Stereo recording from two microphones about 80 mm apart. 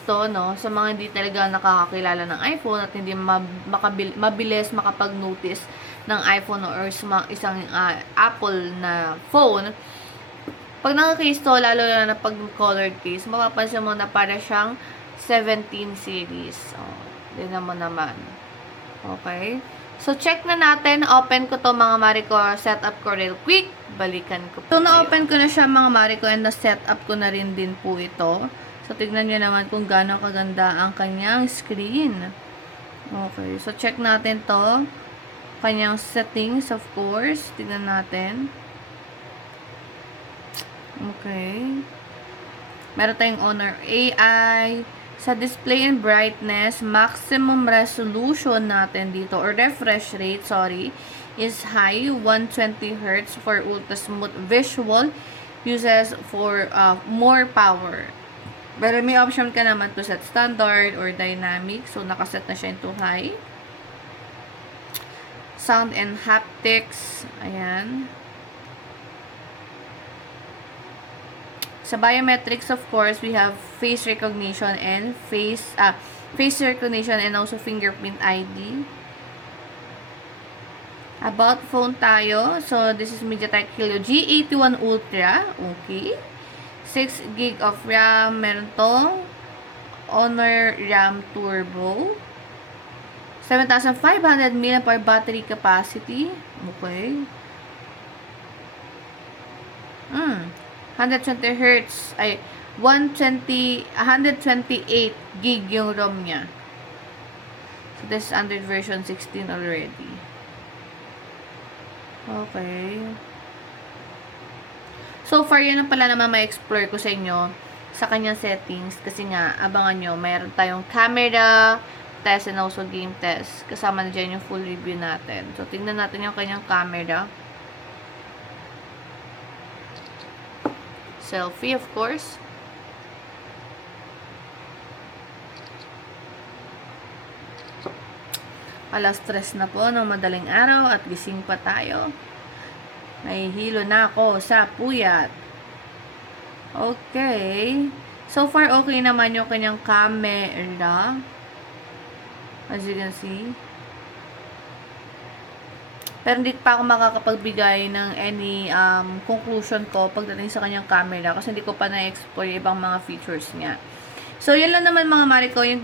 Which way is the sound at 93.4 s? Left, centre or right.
Right.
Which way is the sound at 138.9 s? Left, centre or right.
Right.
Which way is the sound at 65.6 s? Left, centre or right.
Right.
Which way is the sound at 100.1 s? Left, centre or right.
Right.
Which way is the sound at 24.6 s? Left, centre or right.
Right.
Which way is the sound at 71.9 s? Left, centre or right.
Right.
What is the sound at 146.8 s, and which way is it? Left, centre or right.
A woman's voice, right.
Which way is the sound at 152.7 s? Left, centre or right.
Right.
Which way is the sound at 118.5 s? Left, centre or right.
Right.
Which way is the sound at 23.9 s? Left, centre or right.
Centre.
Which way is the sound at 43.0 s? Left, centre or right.
Right.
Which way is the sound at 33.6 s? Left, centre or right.
Right.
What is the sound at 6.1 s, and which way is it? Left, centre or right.
A woman's voice, centre.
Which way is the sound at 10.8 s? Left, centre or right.
Centre.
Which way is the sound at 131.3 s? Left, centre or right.
Centre.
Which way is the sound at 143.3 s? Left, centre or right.
Right.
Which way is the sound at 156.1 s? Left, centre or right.
Right.